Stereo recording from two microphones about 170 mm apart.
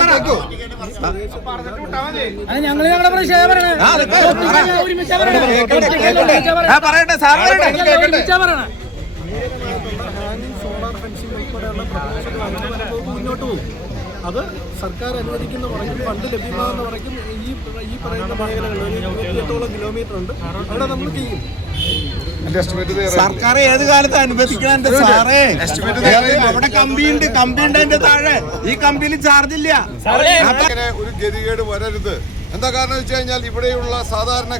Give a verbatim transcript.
ഞങ്ങള് ഞങ്ങളുടെ പറയട്ടെ സാർ പറയട്ടെ. സോളാർ ഫെൻസിംഗ് ഉൾപ്പെടെയുള്ള മുന്നോട്ട് പോകും. അത് സർക്കാർ അനുവദിക്കുന്ന പറയും ഫണ്ട് ലഭ്യമാകുന്ന പറയും ഈ ഈ പറയുന്ന മേഖലകളിൽ ഒരു ഇരുപത്തിയെട്ടോളം കിലോമീറ്റർ ഉണ്ട്, അവിടെ നമ്മൾ ചെയ്യും. സർക്കാർ ഏത് കാലത്ത് അനുവദിക്കണം സാറേ? അവിടെ കമ്പിയുണ്ട്, കമ്പിയുണ്ട് അതിന്റെ താഴെ. ഈ കമ്പിയിൽ ചാർജ് ഇല്ല. ഒരു ഗതികേട് വരരുത്. എന്താ കാരണം വെച്ച് കഴിഞ്ഞാൽ ഇവിടെയുള്ള സാധാരണ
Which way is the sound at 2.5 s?
90° right.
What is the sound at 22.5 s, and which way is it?
Speech, 15° right (ahead or behind).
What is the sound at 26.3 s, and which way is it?
Speech, 45° right (ahead or behind).